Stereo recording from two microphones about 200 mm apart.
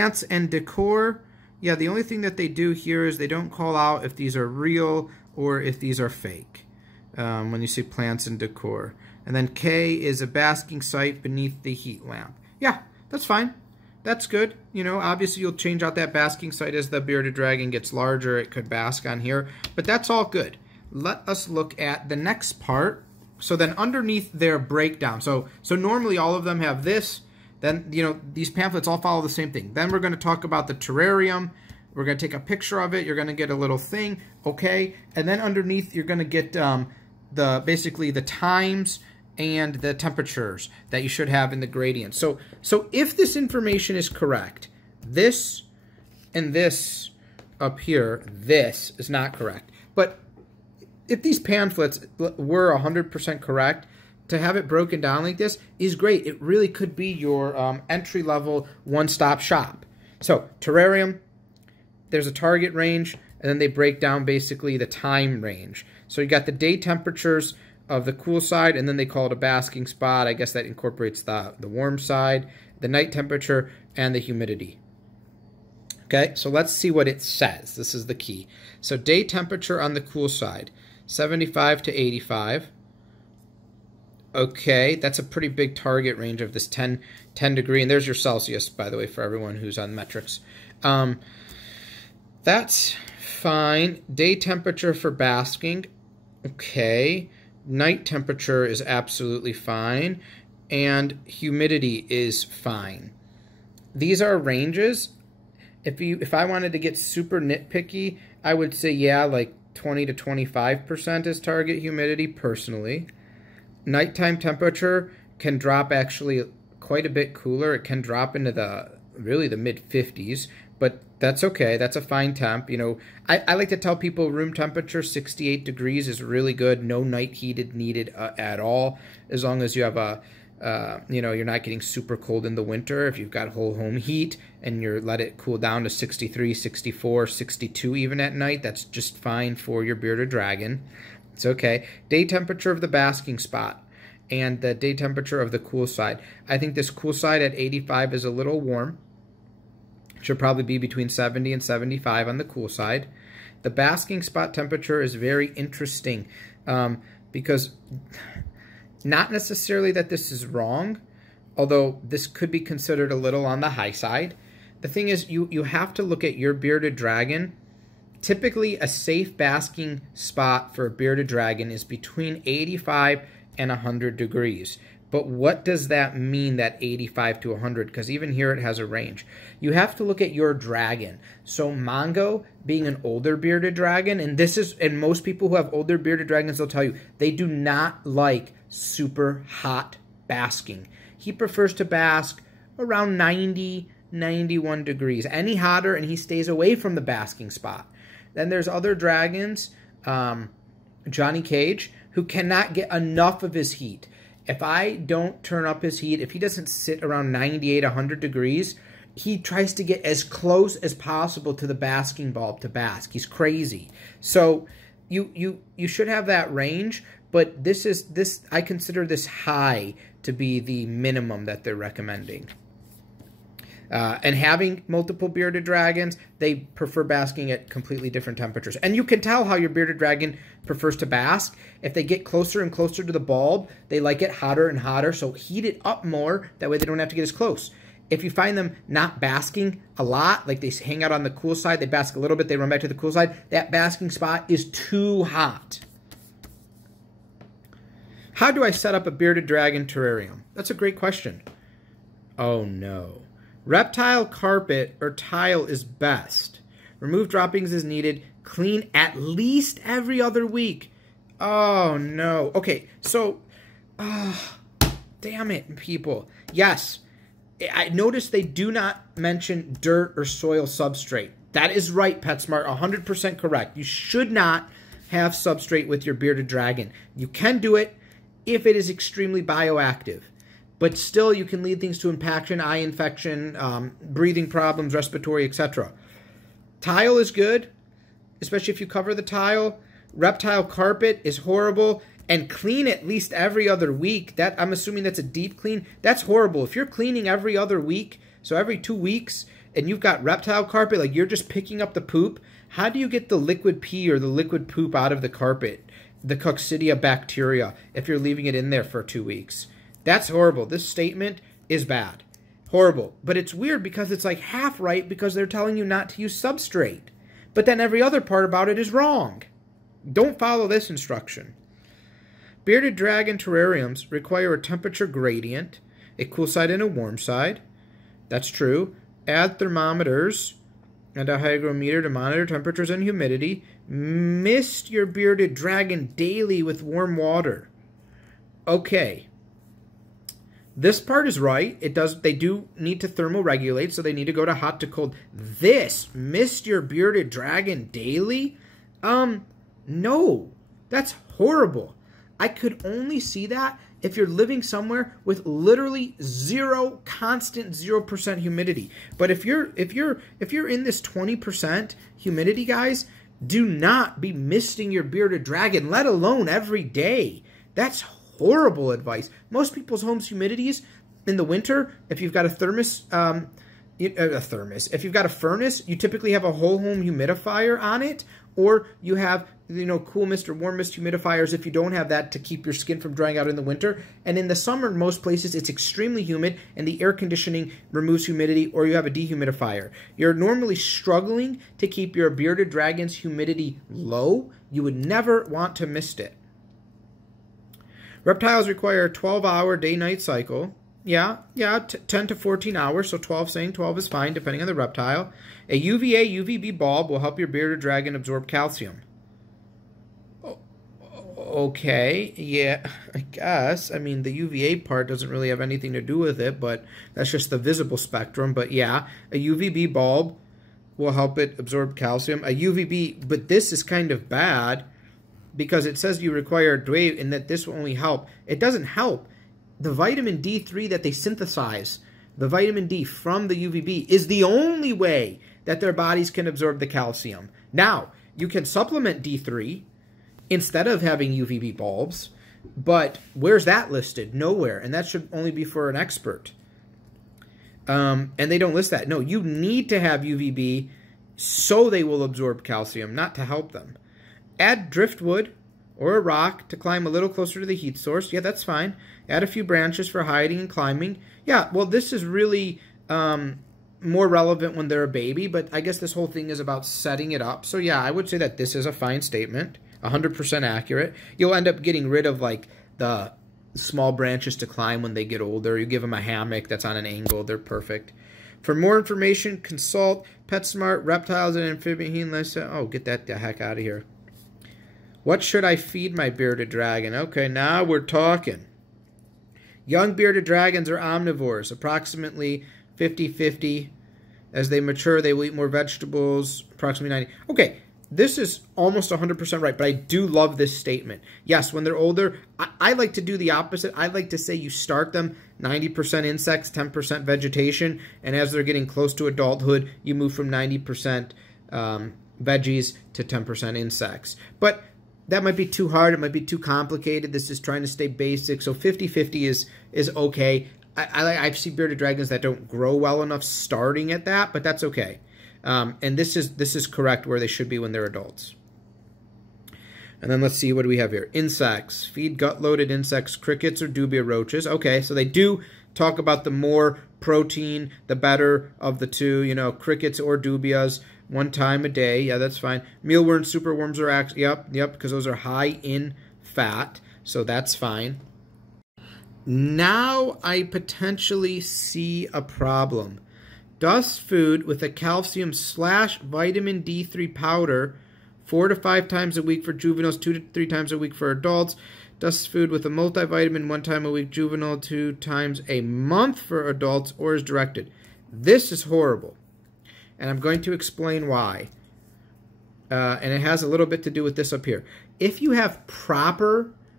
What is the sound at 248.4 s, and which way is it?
Speech, 10° right (ahead or behind).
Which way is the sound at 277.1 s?
10° right (ahead or behind).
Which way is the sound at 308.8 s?
Centre (ahead or behind).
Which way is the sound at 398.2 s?
10° right (ahead or behind).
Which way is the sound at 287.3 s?
5° right (ahead or behind).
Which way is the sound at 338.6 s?
10° right (ahead or behind).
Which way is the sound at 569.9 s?
5° right (ahead or behind).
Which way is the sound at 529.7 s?
10° right (ahead or behind).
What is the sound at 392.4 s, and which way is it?
Speech, 5° right (ahead or behind).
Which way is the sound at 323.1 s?
5° right (ahead or behind).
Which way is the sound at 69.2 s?
5° right (ahead or behind).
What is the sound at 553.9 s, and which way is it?
Speech, 5° right (ahead or behind).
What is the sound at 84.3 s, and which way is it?
Speech, 5° left (ahead or behind).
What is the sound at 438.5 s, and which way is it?
Speech, 10° right (ahead or behind).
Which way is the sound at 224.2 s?
10° right (ahead or behind).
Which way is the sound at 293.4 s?
5° right (ahead or behind).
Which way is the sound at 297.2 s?
5° right (ahead or behind).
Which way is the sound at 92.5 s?
5° left (ahead or behind).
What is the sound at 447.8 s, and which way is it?
Speech, 10° right (ahead or behind).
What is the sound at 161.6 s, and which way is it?
Speech, 10° right (ahead or behind).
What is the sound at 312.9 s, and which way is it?
Speech, 10° right (ahead or behind).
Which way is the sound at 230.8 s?
10° right (ahead or behind).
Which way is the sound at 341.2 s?
5° right (ahead or behind).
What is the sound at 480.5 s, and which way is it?
A man's voice, 5° right (ahead or behind).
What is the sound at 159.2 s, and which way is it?
Speech, 10° right (ahead or behind).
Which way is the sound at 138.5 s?
5° right (ahead or behind).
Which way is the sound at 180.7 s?
5° left (ahead or behind).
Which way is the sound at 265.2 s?
5° right (ahead or behind).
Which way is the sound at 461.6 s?
10° right (ahead or behind).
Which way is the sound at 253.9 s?
5° right (ahead or behind).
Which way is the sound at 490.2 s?
10° right (ahead or behind).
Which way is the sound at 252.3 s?
5° right (ahead or behind).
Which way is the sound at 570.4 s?
10° right (ahead or behind).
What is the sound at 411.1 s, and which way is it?
Speech, 5° right (ahead or behind).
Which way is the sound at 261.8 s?
Centre (ahead or behind).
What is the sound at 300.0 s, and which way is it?
Speech, 5° right (ahead or behind).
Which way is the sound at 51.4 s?
10° right (ahead or behind).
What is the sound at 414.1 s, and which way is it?
Speech, 10° right (ahead or behind).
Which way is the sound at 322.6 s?
5° right (ahead or behind).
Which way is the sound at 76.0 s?
5° right (ahead or behind).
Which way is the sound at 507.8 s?
10° right (ahead or behind).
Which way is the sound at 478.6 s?
5° right (ahead or behind).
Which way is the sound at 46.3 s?
5° right (ahead or behind).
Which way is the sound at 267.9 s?
5° right (ahead or behind).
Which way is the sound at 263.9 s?
5° right (ahead or behind).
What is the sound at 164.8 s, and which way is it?
Speech, 5° right (ahead or behind).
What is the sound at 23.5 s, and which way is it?
A man's voice, 5° right (ahead or behind).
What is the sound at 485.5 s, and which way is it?
Speech, 5° right (ahead or behind).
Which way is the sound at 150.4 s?
5° right (ahead or behind).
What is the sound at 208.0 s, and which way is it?
Speech, 5° right (ahead or behind).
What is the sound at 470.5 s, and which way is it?
A man's voice, 5° right (ahead or behind).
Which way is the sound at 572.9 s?
10° right (ahead or behind).